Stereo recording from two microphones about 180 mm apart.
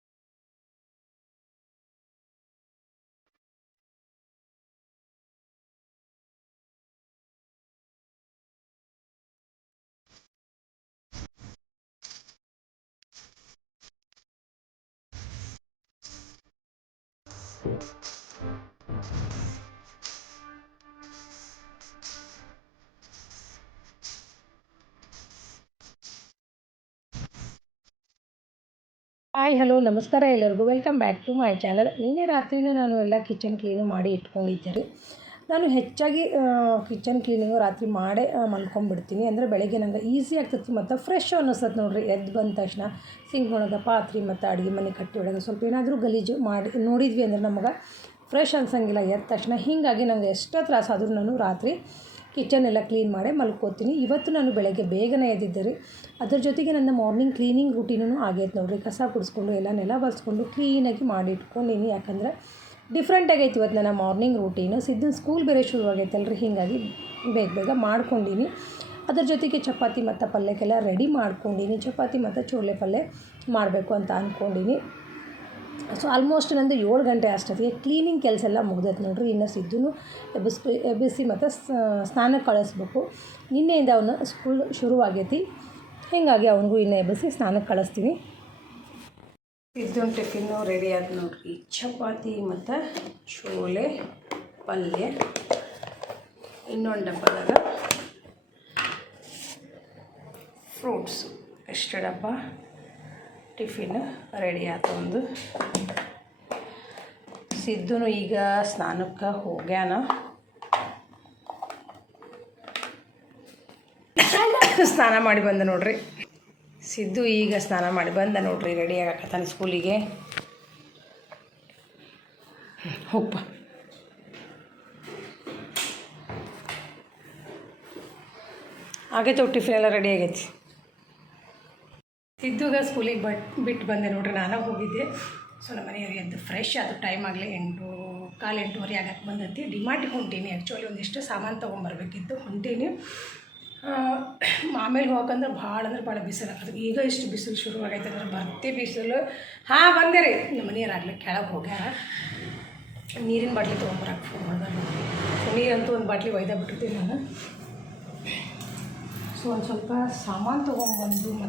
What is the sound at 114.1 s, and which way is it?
Cough, 5° left (ahead or behind).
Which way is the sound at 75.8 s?
15° right (ahead or behind).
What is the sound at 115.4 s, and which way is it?
A woman's voice, centre (ahead or behind).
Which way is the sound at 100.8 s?
Centre (ahead or behind).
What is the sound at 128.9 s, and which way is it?
A woman's voice, 5° left (ahead or behind).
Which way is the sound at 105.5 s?
25° left (ahead or behind).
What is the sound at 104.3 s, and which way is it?
Speech, 5° left (ahead or behind).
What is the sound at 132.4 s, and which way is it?
A woman's voice, centre (ahead or behind).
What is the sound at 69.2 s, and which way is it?
A woman's voice, 20° right (ahead or behind).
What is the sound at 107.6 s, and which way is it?
A woman's voice, 5° left (ahead or behind).